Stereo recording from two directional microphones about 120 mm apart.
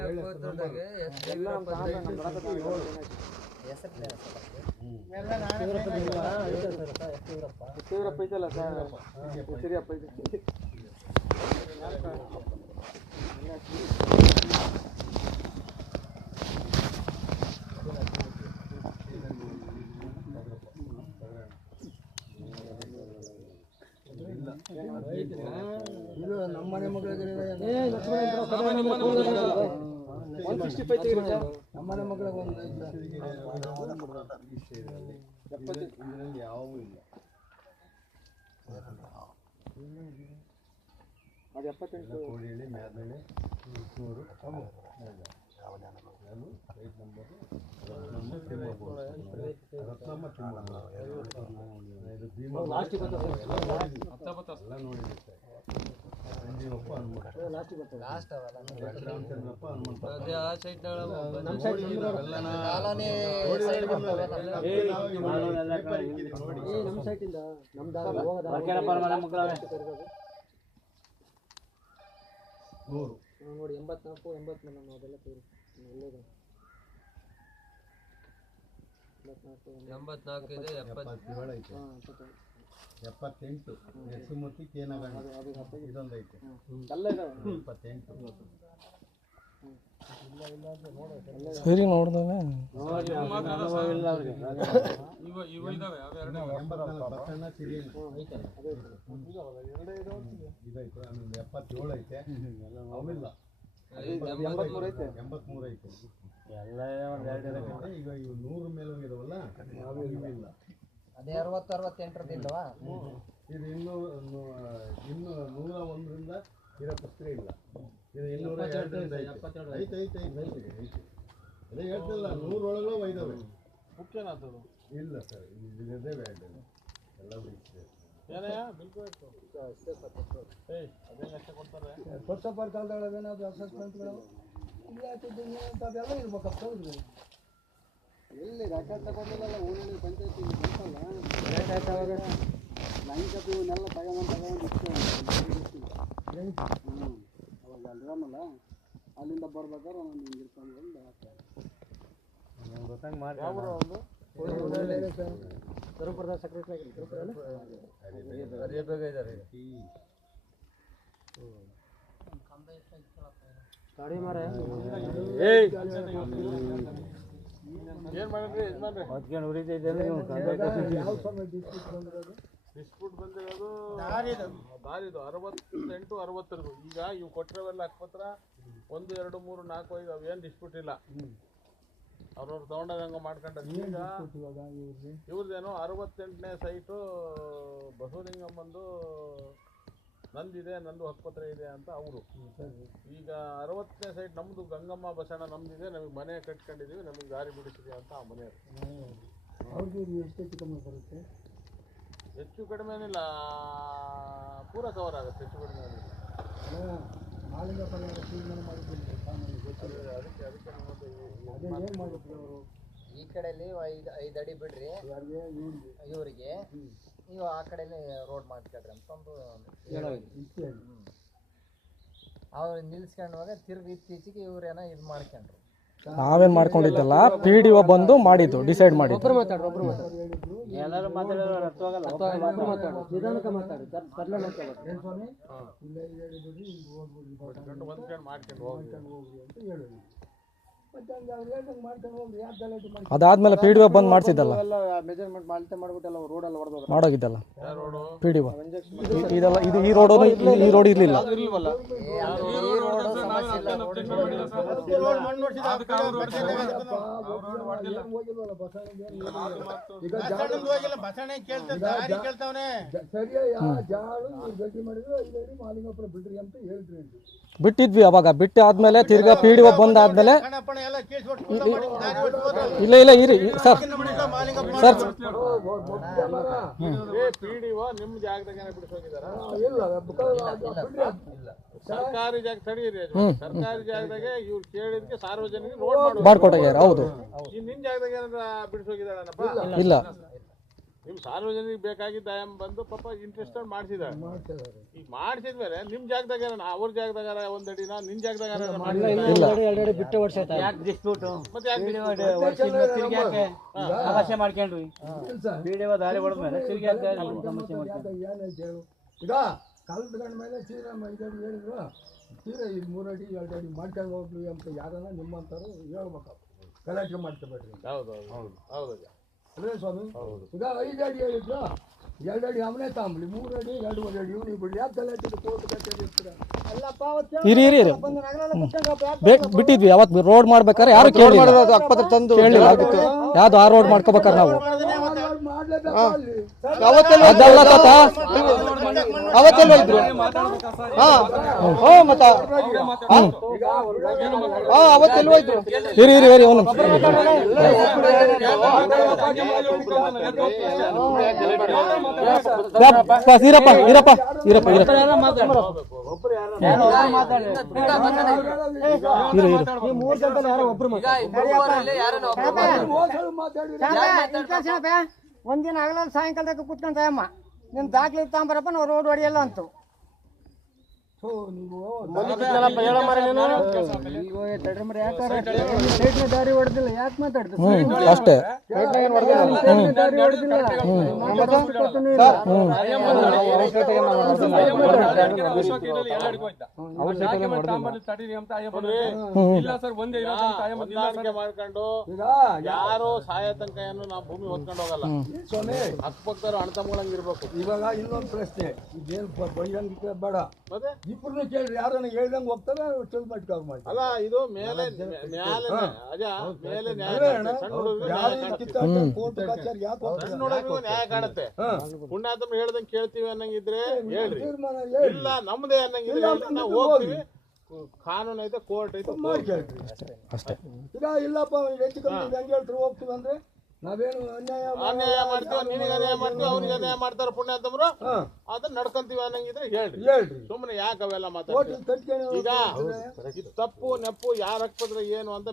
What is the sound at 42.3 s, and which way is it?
Speech, 25° left (ahead or behind).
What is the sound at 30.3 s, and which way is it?
Bird, 15° left (ahead or behind).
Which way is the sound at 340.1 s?
15° left (ahead or behind).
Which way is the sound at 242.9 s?
50° left (ahead or behind).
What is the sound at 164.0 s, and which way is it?
Speech, 35° left (ahead or behind).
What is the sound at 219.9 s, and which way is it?
A man's voice, 30° left (ahead or behind).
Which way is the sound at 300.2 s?
65° left (ahead or behind).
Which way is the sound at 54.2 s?
Centre (ahead or behind).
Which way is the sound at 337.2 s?
35° left (ahead or behind).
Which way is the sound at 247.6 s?
5° left (ahead or behind).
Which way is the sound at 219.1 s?
Centre (ahead or behind).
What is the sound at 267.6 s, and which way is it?
Speech, 50° left (ahead or behind).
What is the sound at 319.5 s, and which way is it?
Speech, centre (ahead or behind).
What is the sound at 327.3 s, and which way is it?
Speech, 45° left (ahead or behind).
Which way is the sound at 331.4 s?
90° left.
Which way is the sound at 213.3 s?
5° left (ahead or behind).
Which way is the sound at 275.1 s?
15° right (ahead or behind).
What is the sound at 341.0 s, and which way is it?
A man's voice, 90° left.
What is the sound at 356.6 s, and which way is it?
Speech, 20° right (ahead or behind).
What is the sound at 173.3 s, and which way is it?
Speech, 5° left (ahead or behind).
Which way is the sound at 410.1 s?
20° left (ahead or behind).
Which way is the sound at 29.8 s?
5° left (ahead or behind).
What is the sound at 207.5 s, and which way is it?
Speech, 20° right (ahead or behind).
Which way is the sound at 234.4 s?
10° left (ahead or behind).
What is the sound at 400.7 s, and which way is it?
A man's voice, 25° left (ahead or behind).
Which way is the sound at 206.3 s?
Centre (ahead or behind).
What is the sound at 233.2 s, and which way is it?
A man's voice, 35° left (ahead or behind).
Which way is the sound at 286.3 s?
40° left (ahead or behind).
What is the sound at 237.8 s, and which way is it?
Speech, 10° left (ahead or behind).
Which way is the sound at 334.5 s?
20° left (ahead or behind).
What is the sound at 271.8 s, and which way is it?
A man's voice, 5° left (ahead or behind).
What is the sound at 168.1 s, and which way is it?
Speech, 25° left (ahead or behind).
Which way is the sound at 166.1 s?
10° right (ahead or behind).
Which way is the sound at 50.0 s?
5° left (ahead or behind).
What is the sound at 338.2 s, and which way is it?
Chatter, 20° left (ahead or behind).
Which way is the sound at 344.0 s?
Centre (ahead or behind).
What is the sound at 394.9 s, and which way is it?
A man's voice, 20° left (ahead or behind).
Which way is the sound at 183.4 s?
Centre (ahead or behind).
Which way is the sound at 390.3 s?
10° left (ahead or behind).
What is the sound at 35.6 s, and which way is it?
Speech, 20° left (ahead or behind).